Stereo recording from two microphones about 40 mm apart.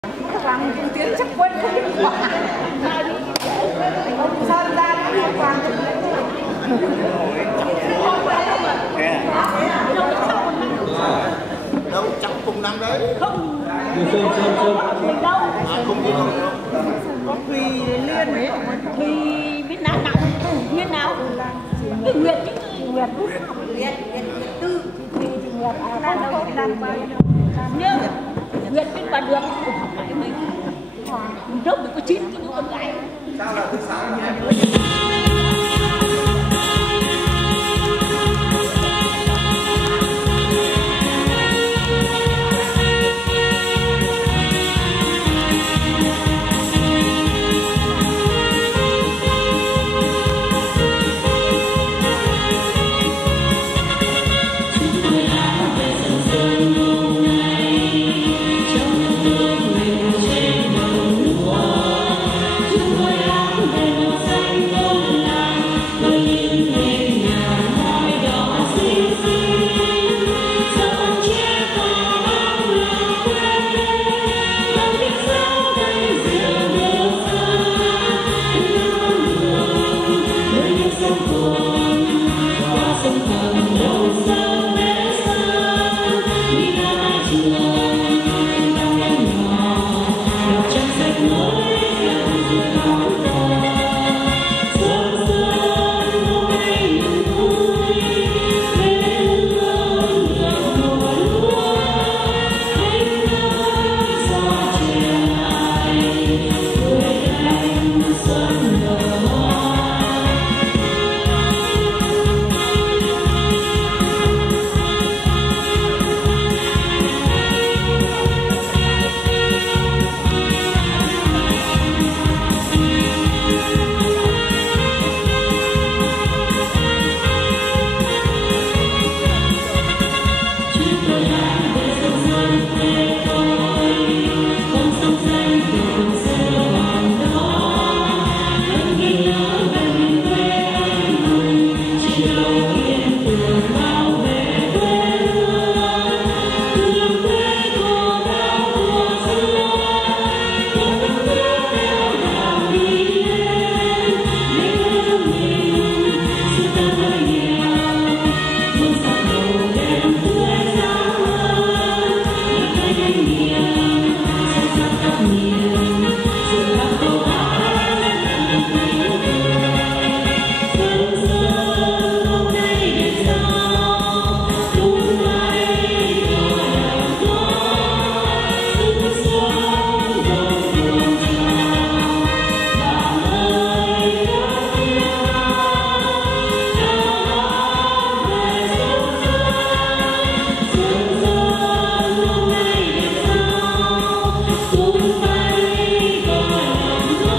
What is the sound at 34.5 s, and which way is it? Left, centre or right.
Speech, left.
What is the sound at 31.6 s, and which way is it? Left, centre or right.
A woman's voice, left.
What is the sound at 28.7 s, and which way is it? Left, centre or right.
A woman's voice, left.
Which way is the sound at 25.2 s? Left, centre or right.
Left.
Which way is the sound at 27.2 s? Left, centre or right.
Left.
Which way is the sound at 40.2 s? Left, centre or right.
Left.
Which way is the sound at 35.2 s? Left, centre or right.
Left.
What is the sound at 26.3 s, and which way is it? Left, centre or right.
A woman's voice, left.